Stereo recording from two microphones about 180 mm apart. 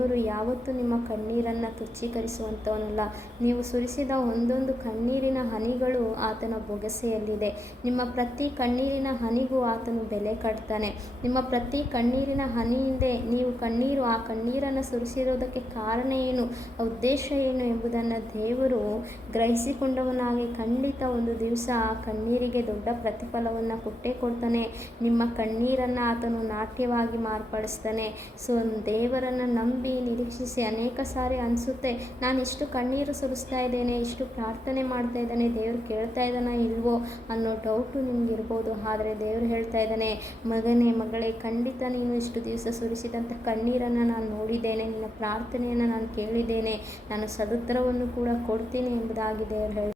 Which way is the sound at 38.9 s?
15° right (ahead or behind).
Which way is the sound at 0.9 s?
15° right (ahead or behind).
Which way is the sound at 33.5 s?
15° right (ahead or behind).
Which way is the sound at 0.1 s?
15° right (ahead or behind).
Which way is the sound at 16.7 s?
15° right (ahead or behind).